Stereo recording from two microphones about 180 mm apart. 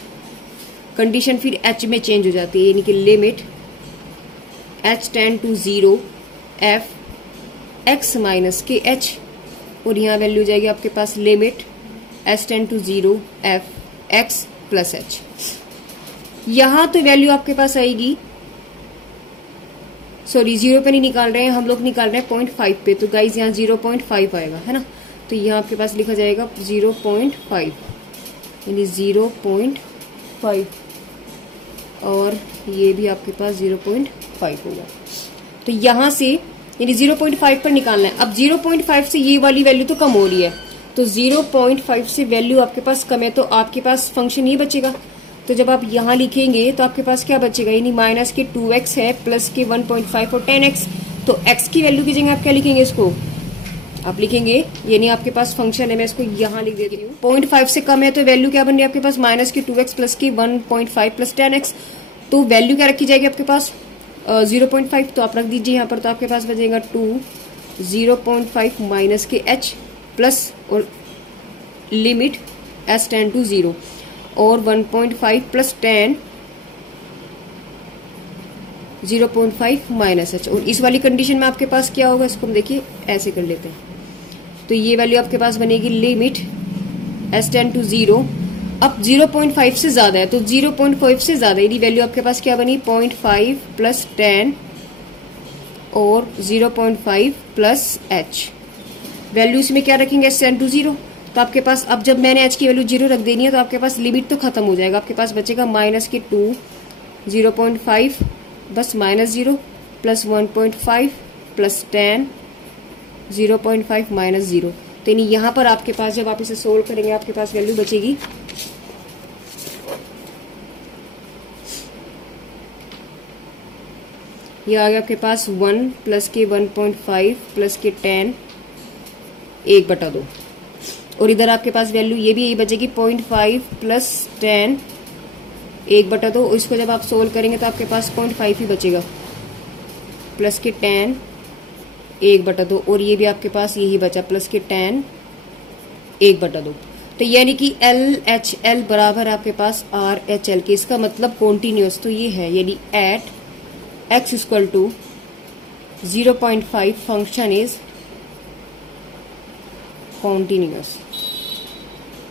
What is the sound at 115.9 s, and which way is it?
A woman's voice, 40° left (ahead or behind).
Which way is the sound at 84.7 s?
45° left (ahead or behind).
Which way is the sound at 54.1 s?
35° left (ahead or behind).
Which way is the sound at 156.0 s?
40° left (ahead or behind).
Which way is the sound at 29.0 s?
50° left (ahead or behind).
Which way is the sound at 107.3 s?
55° left (ahead or behind).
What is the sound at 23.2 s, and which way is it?
A woman's voice, 50° left (ahead or behind).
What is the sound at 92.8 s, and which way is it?
A woman's voice, 50° left (ahead or behind).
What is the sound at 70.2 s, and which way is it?
Speech, 50° left (ahead or behind).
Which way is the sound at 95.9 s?
50° left (ahead or behind).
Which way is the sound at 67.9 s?
55° left (ahead or behind).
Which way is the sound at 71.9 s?
50° left (ahead or behind).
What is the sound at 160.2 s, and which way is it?
Speech, 35° left (ahead or behind).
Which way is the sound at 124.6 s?
45° left (ahead or behind).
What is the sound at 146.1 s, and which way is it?
A woman's voice, 40° left (ahead or behind).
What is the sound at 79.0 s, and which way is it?
A woman's voice, 50° left (ahead or behind).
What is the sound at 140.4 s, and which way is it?
A woman's voice, 45° left (ahead or behind).